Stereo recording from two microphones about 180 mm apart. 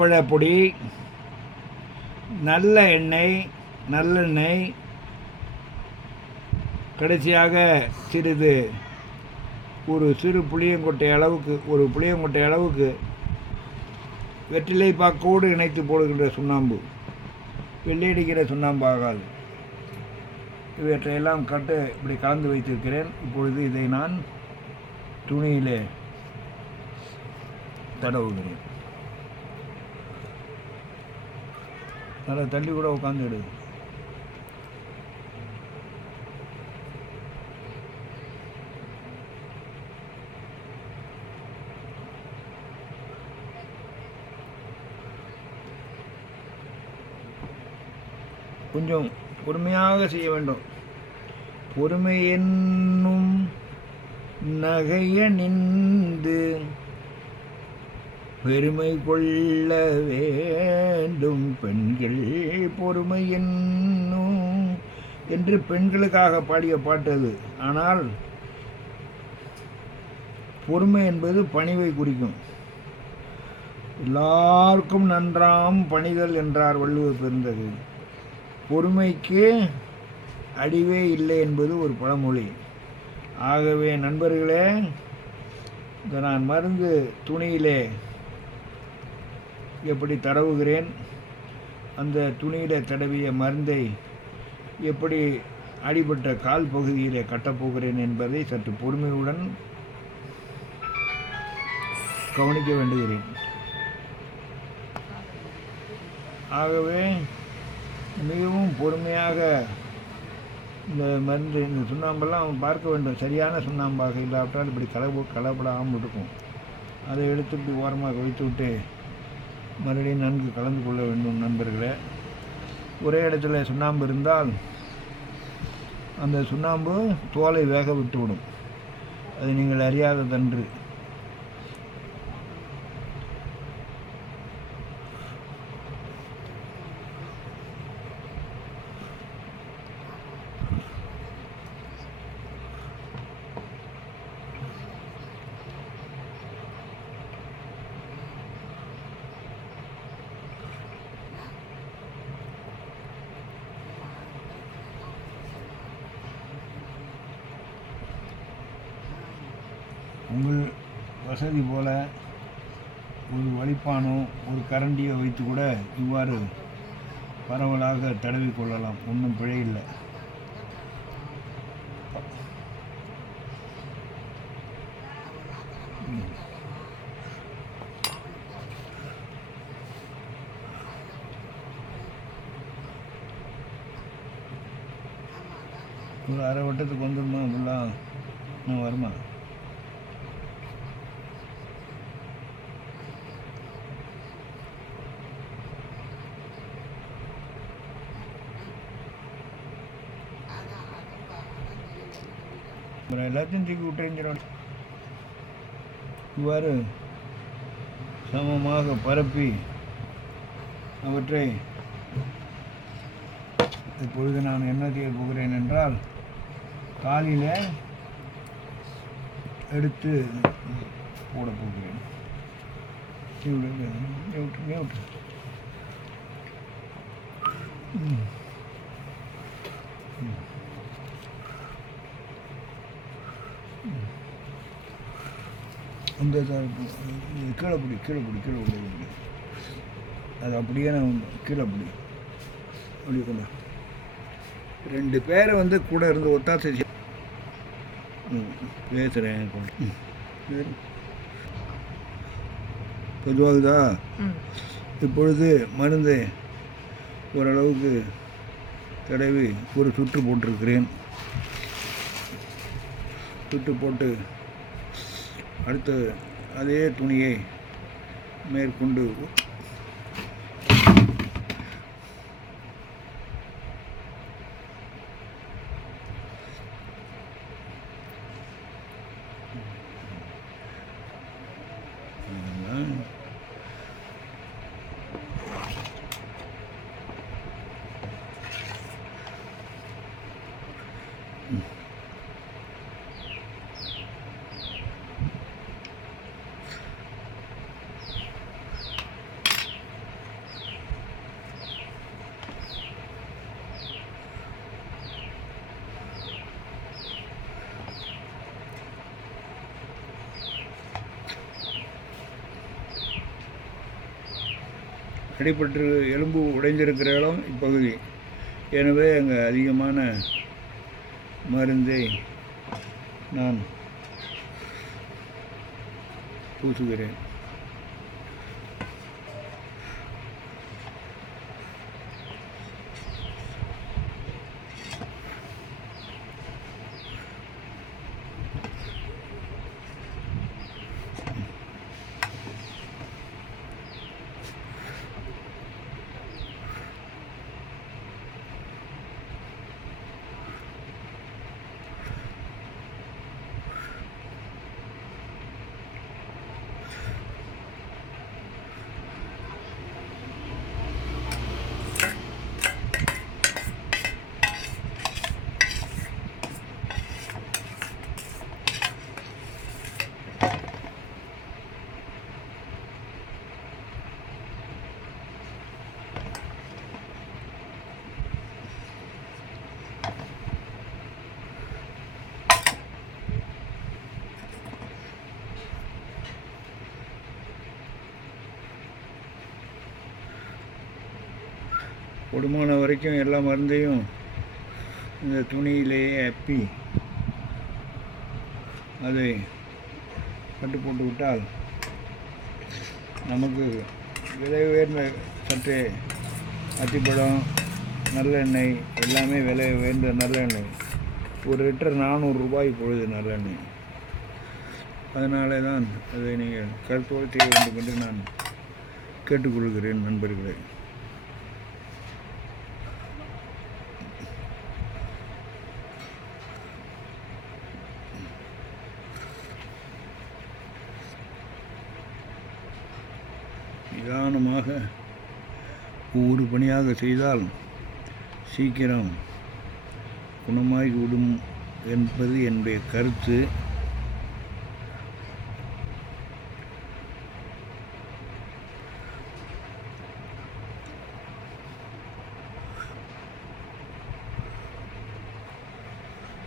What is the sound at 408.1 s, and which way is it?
Cutlery, 65° right (ahead or behind).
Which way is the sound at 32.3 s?
35° right (ahead or behind).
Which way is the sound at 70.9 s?
35° right (ahead or behind).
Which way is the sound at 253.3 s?
90° right.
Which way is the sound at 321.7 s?
65° right (ahead or behind).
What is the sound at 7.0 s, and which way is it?
Speech, 40° right (ahead or behind).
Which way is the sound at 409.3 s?
65° right (ahead or behind).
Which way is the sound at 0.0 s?
40° right (ahead or behind).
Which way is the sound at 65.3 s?
35° right (ahead or behind).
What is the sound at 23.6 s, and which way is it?
Speech, 25° right (ahead or behind).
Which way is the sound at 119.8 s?
40° right (ahead or behind).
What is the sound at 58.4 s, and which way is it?
Mantra, 30° right (ahead or behind).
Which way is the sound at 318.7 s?
75° right (ahead or behind).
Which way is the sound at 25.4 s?
30° right (ahead or behind).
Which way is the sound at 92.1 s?
35° right (ahead or behind).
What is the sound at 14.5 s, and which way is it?
Speech, 35° right (ahead or behind).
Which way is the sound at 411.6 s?
45° right (ahead or behind).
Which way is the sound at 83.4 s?
35° right (ahead or behind).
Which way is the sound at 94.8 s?
35° right (ahead or behind).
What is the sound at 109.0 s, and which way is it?
Speech, 35° right (ahead or behind).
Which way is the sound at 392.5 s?
90° right.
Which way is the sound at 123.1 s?
30° right (ahead or behind).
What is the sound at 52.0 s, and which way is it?
Mantra, 35° right (ahead or behind).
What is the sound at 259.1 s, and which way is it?
A man's voice, 90° right.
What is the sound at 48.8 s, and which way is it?
Speech, 30° right (ahead or behind).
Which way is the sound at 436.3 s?
90° right.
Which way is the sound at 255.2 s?
90° right.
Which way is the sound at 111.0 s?
30° right (ahead or behind).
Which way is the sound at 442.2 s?
80° right.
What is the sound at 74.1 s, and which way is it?
Speech, 35° right (ahead or behind).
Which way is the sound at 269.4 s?
90° right.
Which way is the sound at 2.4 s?
40° right (ahead or behind).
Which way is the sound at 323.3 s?
70° right (ahead or behind).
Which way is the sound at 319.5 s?
75° right (ahead or behind).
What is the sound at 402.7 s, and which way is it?
Bee, 70° right (ahead or behind).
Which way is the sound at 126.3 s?
30° right (ahead or behind).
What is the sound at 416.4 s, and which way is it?
A man's voice, 75° right (ahead or behind).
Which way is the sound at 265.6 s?
90° right.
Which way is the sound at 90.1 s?
35° right (ahead or behind).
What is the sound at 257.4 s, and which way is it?
Speech, 80° right.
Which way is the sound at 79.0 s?
30° right (ahead or behind).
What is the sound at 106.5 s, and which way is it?
Speech, 35° right (ahead or behind).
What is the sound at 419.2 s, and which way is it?
A man's voice, 80° right.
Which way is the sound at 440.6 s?
80° right.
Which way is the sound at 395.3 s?
75° right (ahead or behind).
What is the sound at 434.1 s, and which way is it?
Speech, 75° right (ahead or behind).